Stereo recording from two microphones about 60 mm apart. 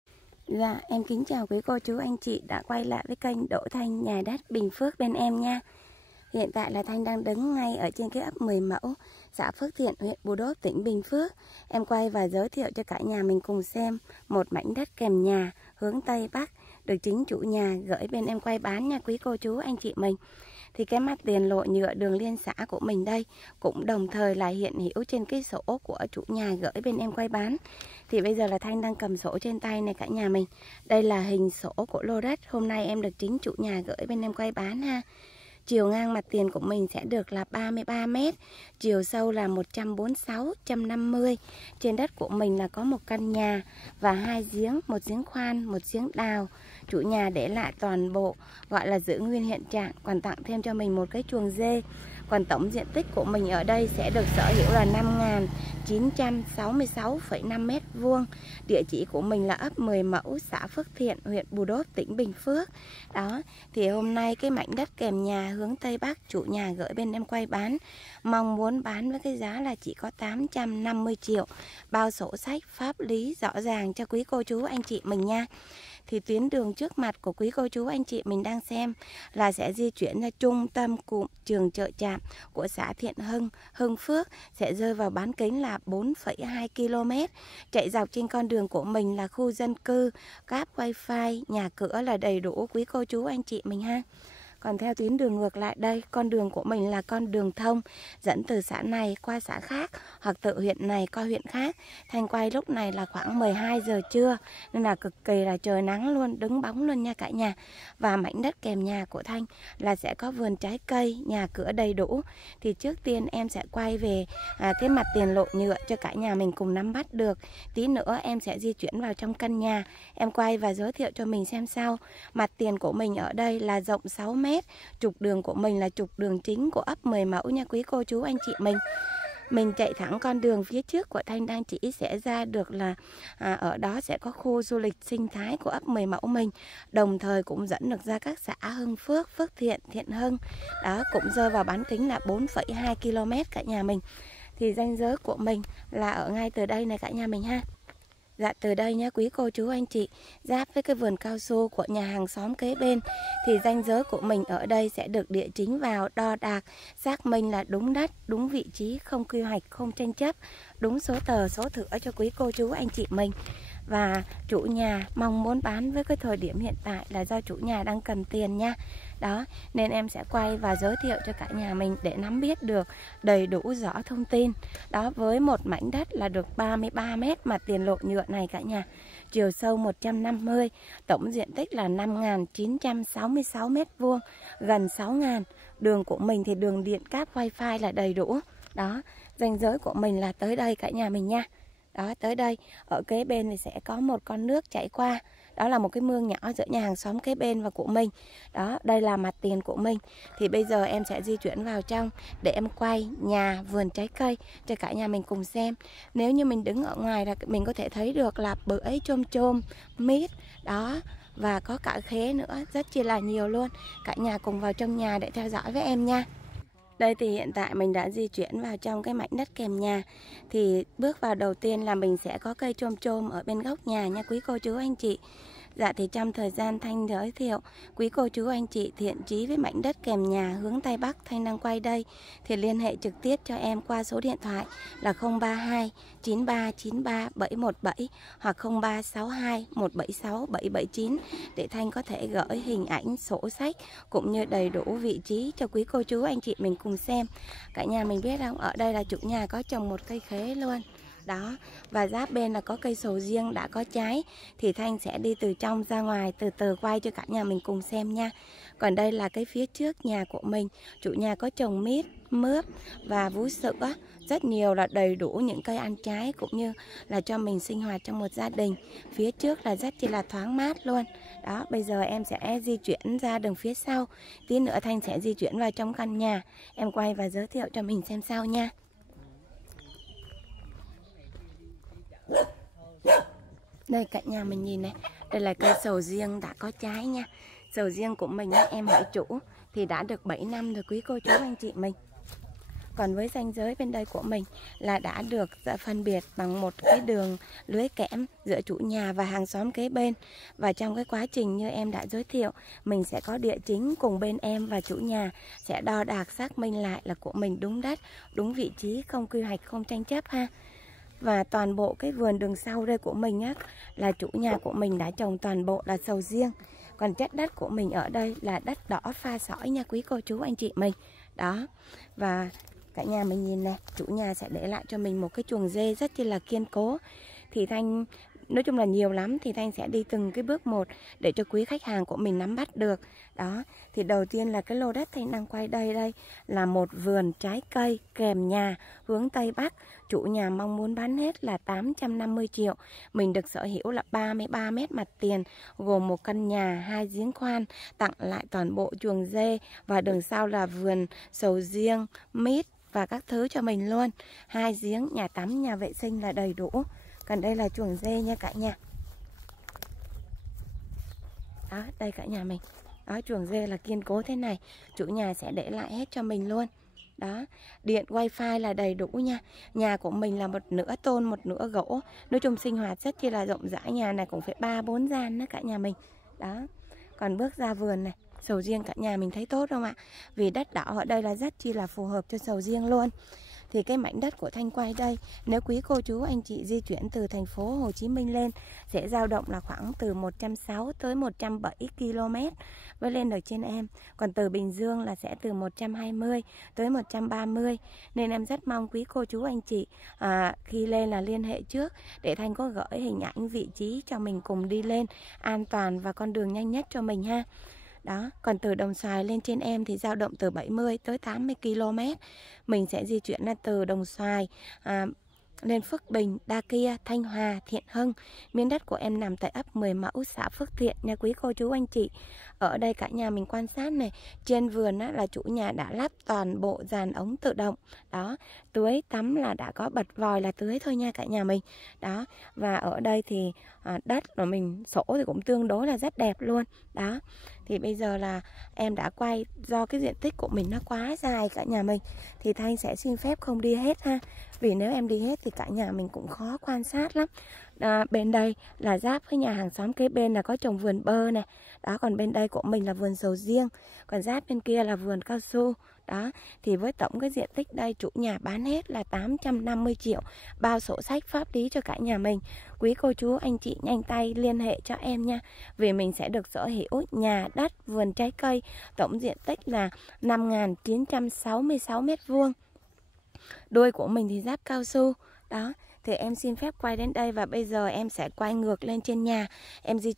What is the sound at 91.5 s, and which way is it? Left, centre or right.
Speech, centre.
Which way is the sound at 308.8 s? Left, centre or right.
Left.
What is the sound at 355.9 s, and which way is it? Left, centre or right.
Speech, left.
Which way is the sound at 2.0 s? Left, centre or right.
Left.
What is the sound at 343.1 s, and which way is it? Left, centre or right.
A woman's voice, centre.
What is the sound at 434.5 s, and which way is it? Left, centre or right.
Speech, left.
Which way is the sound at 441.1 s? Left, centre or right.
Left.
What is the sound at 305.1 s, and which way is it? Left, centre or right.
Speech, left.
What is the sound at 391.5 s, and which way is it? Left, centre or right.
Speech, right.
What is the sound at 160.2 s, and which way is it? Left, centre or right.
Speech, right.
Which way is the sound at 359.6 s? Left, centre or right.
Left.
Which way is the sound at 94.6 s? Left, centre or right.
Right.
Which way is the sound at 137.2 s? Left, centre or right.
Centre.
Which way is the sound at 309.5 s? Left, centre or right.
Left.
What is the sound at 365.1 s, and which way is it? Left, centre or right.
Speech, left.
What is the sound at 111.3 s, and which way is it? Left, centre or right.
Speech, centre.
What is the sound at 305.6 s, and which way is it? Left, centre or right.
Speech, centre.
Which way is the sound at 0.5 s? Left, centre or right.
Left.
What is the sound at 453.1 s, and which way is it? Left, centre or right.
Speech, left.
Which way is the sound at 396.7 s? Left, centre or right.
Right.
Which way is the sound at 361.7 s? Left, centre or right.
Left.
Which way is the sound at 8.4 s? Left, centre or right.
Left.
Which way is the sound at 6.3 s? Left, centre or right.
Left.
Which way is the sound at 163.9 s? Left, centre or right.
Right.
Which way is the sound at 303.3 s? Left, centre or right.
Left.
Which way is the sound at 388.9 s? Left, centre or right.
Right.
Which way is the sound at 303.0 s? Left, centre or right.
Left.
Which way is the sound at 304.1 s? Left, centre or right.
Left.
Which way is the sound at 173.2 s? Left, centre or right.
Centre.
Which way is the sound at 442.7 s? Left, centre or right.
Left.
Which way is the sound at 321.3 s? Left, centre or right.
Centre.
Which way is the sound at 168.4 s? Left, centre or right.
Centre.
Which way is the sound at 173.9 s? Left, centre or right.
Right.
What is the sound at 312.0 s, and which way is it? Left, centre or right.
Speech, left.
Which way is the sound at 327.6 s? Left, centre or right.
Left.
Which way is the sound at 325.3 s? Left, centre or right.
Centre.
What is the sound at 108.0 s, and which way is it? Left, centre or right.
Speech, centre.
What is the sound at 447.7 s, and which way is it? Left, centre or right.
A woman's voice, left.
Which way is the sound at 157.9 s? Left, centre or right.
Centre.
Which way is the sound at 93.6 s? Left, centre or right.
Centre.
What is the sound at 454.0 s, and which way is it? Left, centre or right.
Speech, left.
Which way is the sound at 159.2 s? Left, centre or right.
Right.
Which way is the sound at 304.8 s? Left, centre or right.
Left.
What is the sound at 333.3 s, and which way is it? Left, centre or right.
Speech, left.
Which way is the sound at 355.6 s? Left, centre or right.
Left.